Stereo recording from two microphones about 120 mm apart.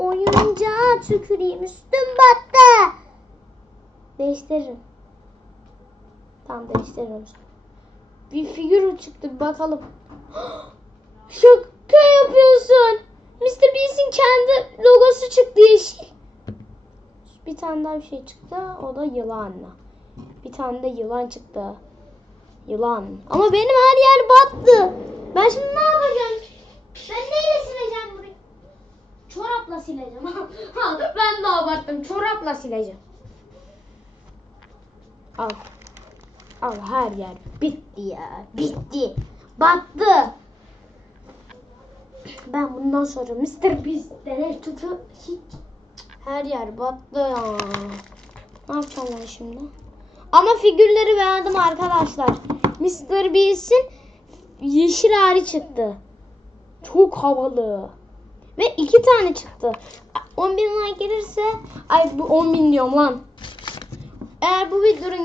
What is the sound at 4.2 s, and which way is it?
A child's voice, 10° right (ahead or behind).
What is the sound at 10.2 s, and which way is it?
Gasp, 10° right (ahead or behind).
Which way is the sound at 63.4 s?
40° left (ahead or behind).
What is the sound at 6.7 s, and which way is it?
A woman's voice, 35° right (ahead or behind).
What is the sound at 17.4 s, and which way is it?
A child's voice, 10° right (ahead or behind).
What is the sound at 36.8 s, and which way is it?
A child's voice, 10° right (ahead or behind).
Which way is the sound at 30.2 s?
10° left (ahead or behind).